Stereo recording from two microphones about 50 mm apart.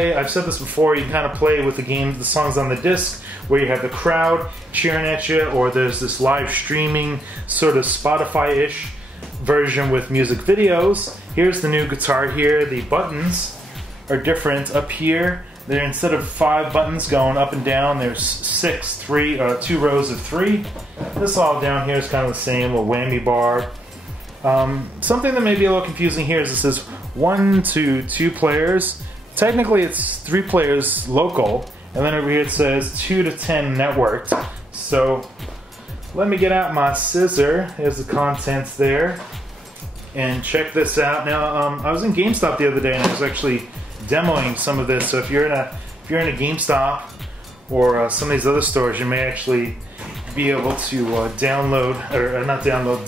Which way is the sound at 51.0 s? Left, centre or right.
Centre.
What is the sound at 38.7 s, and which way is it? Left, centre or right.
Speech, right.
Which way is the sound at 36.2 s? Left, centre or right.
Right.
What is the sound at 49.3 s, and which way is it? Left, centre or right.
Speech, right.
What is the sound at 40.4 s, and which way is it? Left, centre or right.
Speech, right.